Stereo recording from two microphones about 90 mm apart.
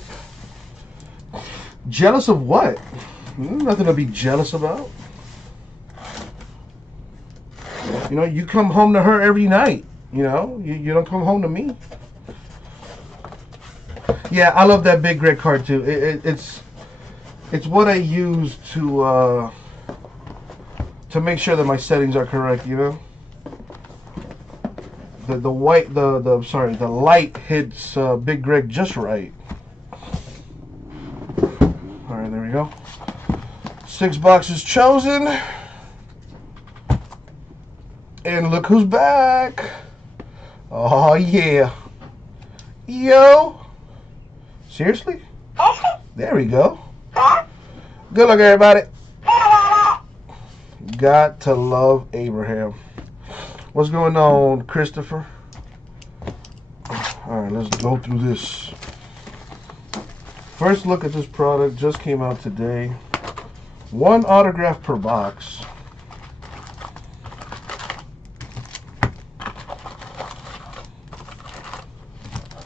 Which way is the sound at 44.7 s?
5° right (ahead or behind).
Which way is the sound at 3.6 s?
15° right (ahead or behind).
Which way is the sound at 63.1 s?
5° left (ahead or behind).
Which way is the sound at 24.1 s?
Centre (ahead or behind).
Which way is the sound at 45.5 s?
15° left (ahead or behind).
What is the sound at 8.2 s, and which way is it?
A man's voice, 15° right (ahead or behind).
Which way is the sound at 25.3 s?
10° right (ahead or behind).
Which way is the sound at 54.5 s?
15° right (ahead or behind).